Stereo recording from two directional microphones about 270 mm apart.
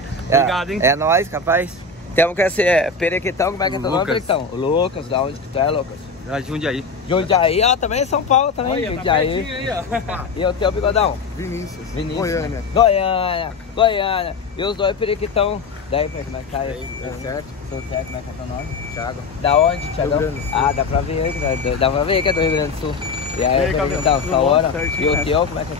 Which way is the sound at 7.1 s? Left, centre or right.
Centre.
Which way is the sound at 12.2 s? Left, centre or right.
Centre.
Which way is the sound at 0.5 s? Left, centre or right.
Centre.